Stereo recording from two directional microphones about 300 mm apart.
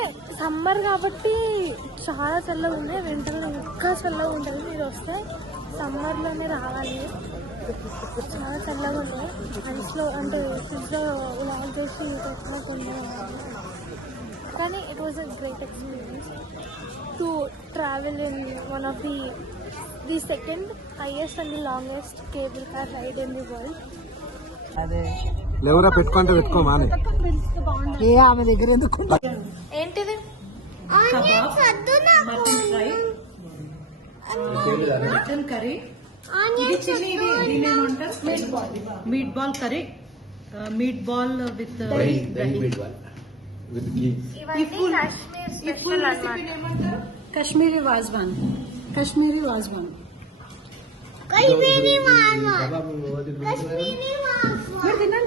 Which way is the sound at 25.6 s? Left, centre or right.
Centre.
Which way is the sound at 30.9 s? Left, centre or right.
Right.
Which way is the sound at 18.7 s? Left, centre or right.
Centre.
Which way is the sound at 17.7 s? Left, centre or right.
Centre.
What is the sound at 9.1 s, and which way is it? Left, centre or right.
Speech, centre.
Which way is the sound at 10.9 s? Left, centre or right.
Centre.